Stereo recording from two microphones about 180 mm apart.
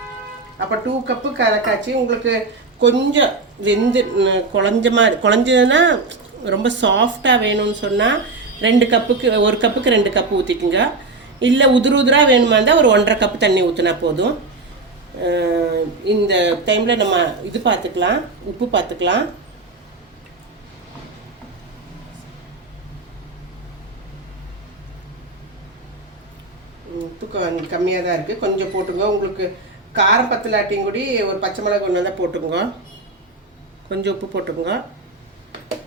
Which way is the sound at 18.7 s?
80° right.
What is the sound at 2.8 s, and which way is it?
Speech, 90° right.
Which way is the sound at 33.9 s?
70° right (ahead or behind).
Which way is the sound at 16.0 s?
80° right.